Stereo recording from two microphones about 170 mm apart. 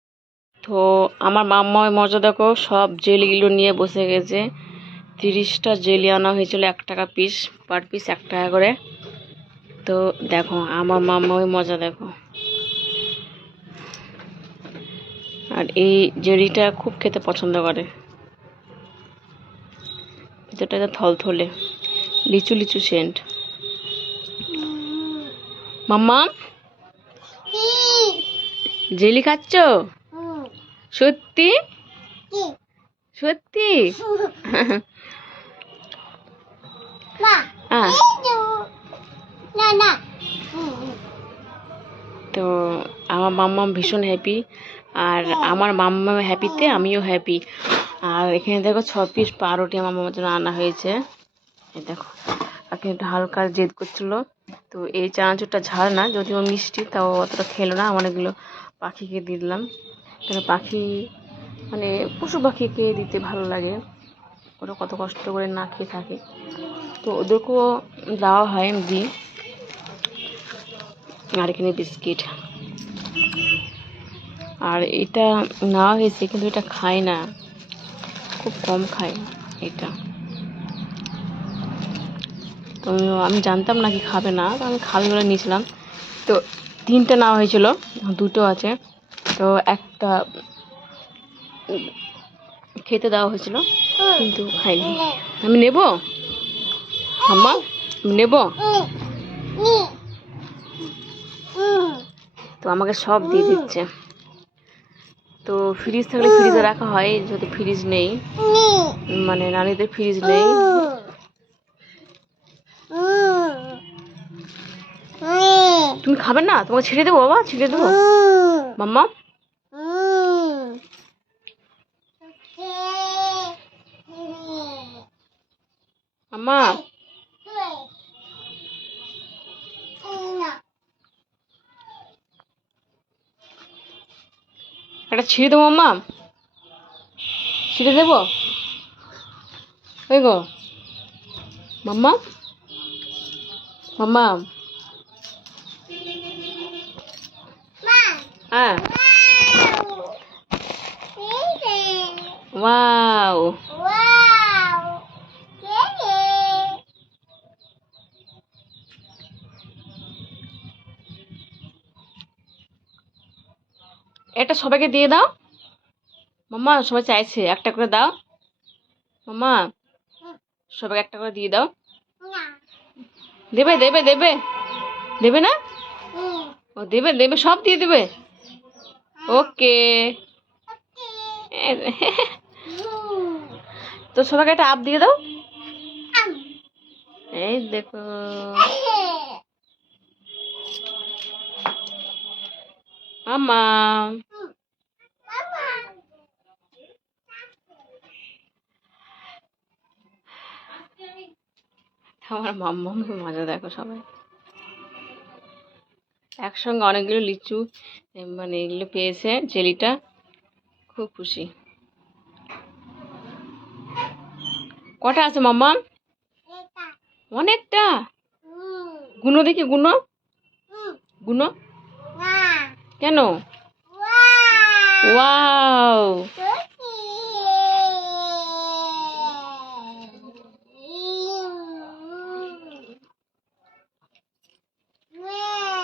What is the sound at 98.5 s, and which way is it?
Speech, 5° right (ahead or behind).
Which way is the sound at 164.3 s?
5° left (ahead or behind).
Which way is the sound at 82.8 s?
20° right (ahead or behind).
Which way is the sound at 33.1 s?
10° left (ahead or behind).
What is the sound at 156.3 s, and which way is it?
Child singing, centre (ahead or behind).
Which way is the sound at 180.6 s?
Centre (ahead or behind).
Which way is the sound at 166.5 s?
5° left (ahead or behind).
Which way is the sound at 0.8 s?
5° left (ahead or behind).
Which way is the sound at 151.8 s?
45° left (ahead or behind).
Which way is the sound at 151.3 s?
20° left (ahead or behind).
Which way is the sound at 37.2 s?
10° left (ahead or behind).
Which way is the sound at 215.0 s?
5° left (ahead or behind).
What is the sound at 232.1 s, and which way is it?
Dog, 10° left (ahead or behind).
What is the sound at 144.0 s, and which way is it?
Speech, 25° left (ahead or behind).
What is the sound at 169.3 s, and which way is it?
Speech, 5° left (ahead or behind).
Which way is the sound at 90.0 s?
20° left (ahead or behind).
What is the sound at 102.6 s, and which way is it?
Speech, centre (ahead or behind).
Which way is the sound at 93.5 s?
10° right (ahead or behind).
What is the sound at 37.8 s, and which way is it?
Speech, 5° left (ahead or behind).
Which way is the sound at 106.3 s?
20° right (ahead or behind).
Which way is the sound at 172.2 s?
Centre (ahead or behind).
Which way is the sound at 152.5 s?
5° left (ahead or behind).